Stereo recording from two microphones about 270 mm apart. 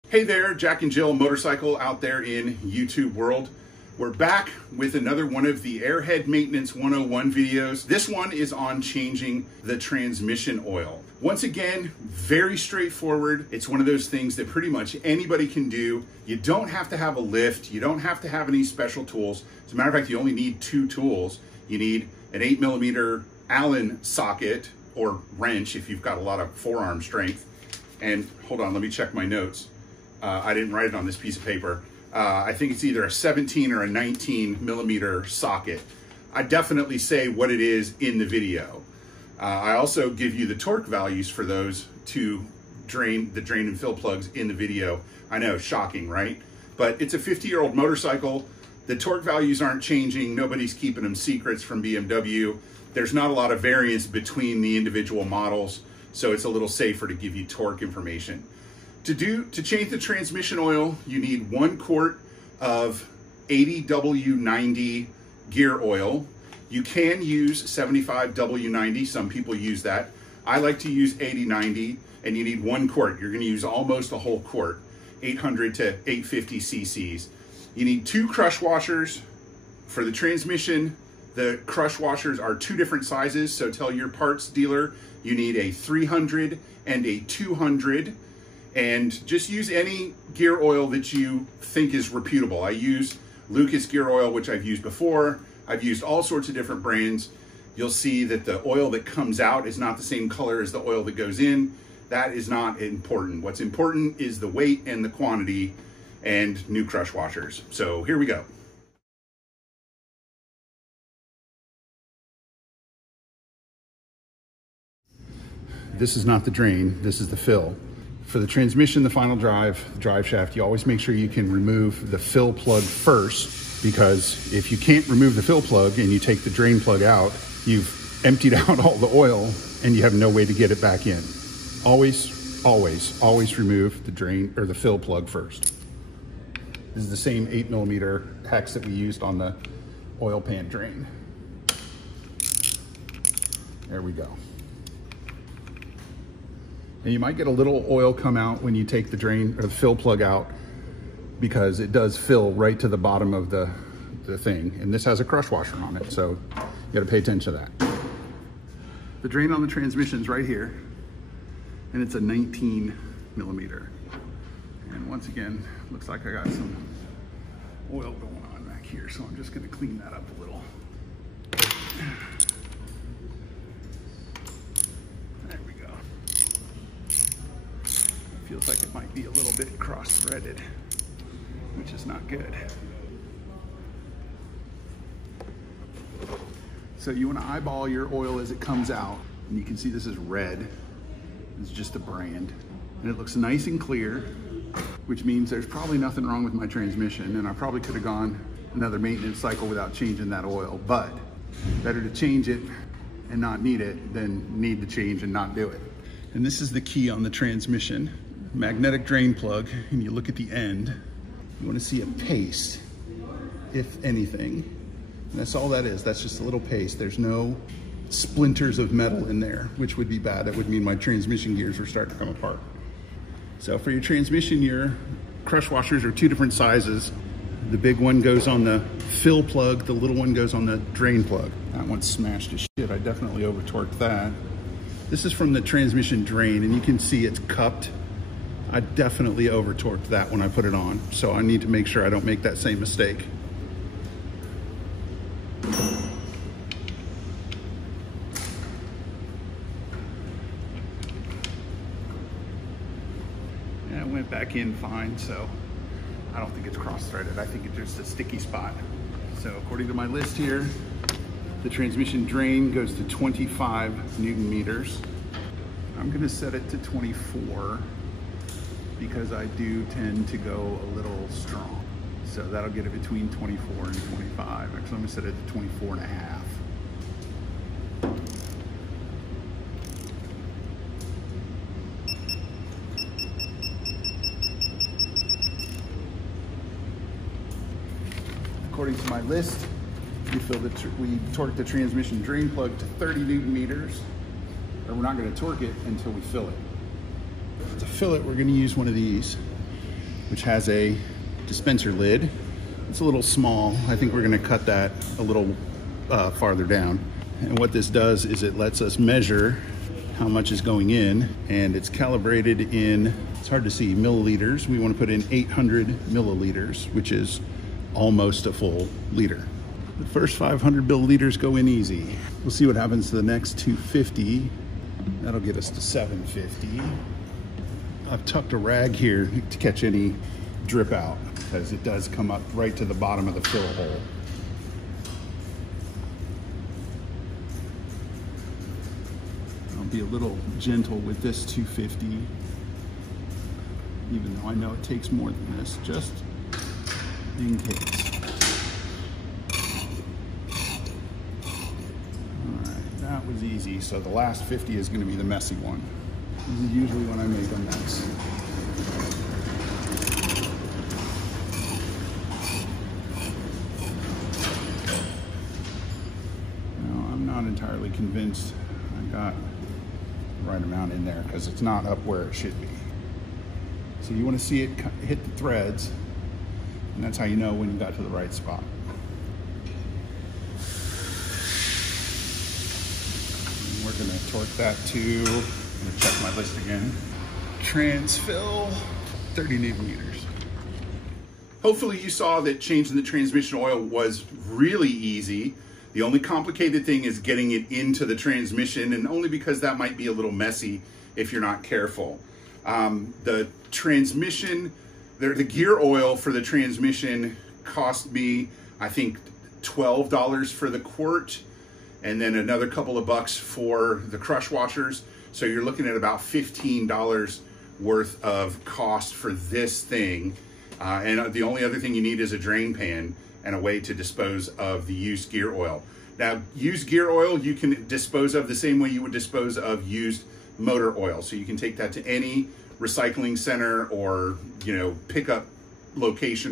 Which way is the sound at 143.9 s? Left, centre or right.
Centre.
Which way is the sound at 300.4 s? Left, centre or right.
Left.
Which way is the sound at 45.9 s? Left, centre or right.
Centre.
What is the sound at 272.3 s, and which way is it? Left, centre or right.
Speech, centre.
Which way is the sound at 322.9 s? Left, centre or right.
Centre.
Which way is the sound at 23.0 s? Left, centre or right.
Centre.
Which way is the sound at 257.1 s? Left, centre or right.
Centre.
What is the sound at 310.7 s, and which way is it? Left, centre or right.
Speech, left.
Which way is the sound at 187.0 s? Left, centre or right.
Centre.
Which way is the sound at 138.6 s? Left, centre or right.
Centre.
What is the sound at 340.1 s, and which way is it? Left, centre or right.
Speech, centre.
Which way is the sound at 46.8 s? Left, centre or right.
Centre.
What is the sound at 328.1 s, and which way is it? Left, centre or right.
Speech, left.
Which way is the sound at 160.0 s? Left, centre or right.
Centre.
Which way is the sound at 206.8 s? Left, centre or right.
Centre.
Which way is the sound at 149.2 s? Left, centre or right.
Centre.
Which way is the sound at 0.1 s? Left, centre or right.
Centre.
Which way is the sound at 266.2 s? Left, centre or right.
Centre.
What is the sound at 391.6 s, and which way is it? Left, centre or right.
A man's voice, centre.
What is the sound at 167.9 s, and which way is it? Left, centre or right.
Mechanisms, centre.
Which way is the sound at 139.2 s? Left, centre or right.
Centre.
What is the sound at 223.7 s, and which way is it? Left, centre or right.
A man's voice, left.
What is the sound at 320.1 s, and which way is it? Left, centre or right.
Speech, left.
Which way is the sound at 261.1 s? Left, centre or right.
Centre.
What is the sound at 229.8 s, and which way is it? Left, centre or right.
Speech, left.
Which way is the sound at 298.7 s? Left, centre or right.
Left.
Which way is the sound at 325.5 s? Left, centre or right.
Centre.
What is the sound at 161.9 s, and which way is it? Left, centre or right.
Mechanisms, centre.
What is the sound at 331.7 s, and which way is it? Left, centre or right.
Speech, centre.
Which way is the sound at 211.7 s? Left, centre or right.
Centre.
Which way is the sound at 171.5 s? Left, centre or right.
Centre.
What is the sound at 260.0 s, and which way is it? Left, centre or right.
Speech, centre.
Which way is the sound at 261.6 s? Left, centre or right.
Centre.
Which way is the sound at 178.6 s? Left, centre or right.
Centre.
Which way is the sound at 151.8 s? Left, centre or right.
Centre.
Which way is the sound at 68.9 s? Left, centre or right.
Centre.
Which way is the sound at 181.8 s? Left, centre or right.
Centre.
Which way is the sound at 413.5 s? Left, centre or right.
Centre.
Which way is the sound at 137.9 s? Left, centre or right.
Centre.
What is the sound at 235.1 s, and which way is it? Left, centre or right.
Speech, left.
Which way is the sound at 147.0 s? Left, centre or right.
Centre.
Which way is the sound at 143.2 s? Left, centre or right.
Centre.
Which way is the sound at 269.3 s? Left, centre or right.
Centre.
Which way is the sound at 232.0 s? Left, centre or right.
Centre.